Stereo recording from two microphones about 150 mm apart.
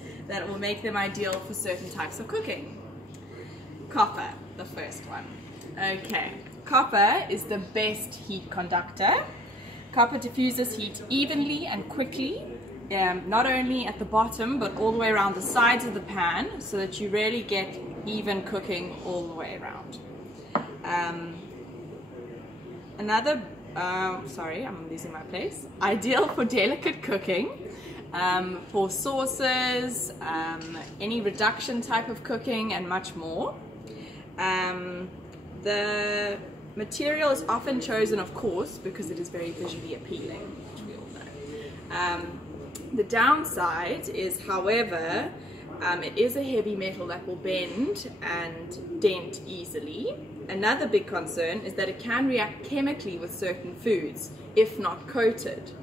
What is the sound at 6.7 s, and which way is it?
A woman's voice, 25° right (ahead or behind).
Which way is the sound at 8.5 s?
35° right (ahead or behind).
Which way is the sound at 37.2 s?
Centre (ahead or behind).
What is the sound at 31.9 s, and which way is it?
A woman's voice, centre (ahead or behind).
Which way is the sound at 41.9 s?
Centre (ahead or behind).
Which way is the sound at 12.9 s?
15° right (ahead or behind).